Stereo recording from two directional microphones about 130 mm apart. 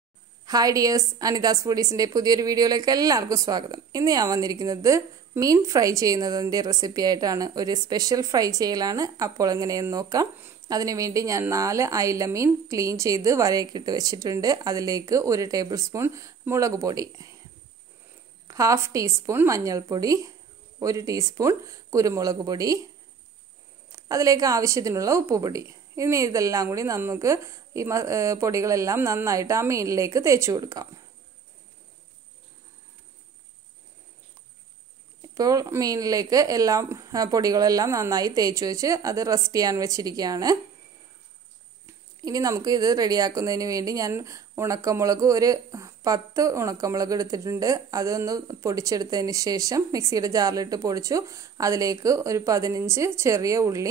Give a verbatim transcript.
Hi dears, Anitha's ഫുഡീസിൻ്റെ പുതിയൊരു വീഡിയോയിലേക്ക് എല്ലാവർക്കും സ്വാഗതം. ഇന്ന് ഞാൻ വന്നിരിക്കുന്നത് മീൻ ഫ്രൈ ചെയ്യുന്നതിൻ്റെ റെസിപ്പി ആയിട്ടാണ്. ഒരു സ്പെഷ്യൽ ഫ്രൈ ചെയ്യലാണ്. അപ്പോൾ എങ്ങനെയെന്ന് നോക്കാം. അതിനുവേണ്ടി ഞാൻ നാല് അയില മീൻ ക്ലീൻ ചെയ്ത് വരയൊക്കെ വെച്ചിട്ടുണ്ട്. അതിലേക്ക് ഒരു ടേബിൾ സ്പൂൺ മുളക് പൊടി, ഹാഫ് ടീസ്പൂൺ മഞ്ഞൾപ്പൊടി, ഒരു ടീസ്പൂൺ കുരുമുളക് പൊടി, അതിലേക്ക് ആവശ്യത്തിനുള്ള ഉപ്പുപൊടി. ഇനി ഇതെല്ലാം കൂടി നമുക്ക് ഈ പൊടികളെല്ലാം നന്നായിട്ട് ആ മീനിലേക്ക് തേച്ച് കൊടുക്കാം. ഇപ്പോൾ മീനിലേക്ക് എല്ലാം പൊടികളെല്ലാം നന്നായി തേച്ച് വെച്ച് അത് റെസ്റ്റ് ചെയ്യാൻ വെച്ചിരിക്കുകയാണ്. ഇനി നമുക്ക് ഇത് റെഡിയാക്കുന്നതിന് വേണ്ടി ഞാൻ ഉണക്കമുളക് ഒരു പത്ത് ഉണക്കമുളക് എടുത്തിട്ടുണ്ട്. അതൊന്ന് പൊടിച്ചെടുത്തതിന് ശേഷം മിക്സിയുടെ ജാറിലിട്ട് പൊടിച്ചു. അതിലേക്ക് ഒരു പതിനഞ്ച് ചെറിയ ഉള്ളി,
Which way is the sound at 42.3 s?
25° right (ahead or behind).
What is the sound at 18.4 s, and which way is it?
A woman's voice, 25° right (ahead or behind).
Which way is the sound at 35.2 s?
30° right (ahead or behind).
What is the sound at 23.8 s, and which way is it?
A woman's voice, 25° right (ahead or behind).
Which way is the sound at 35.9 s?
25° right (ahead or behind).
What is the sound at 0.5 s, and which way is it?
A woman's voice, 30° right (ahead or behind).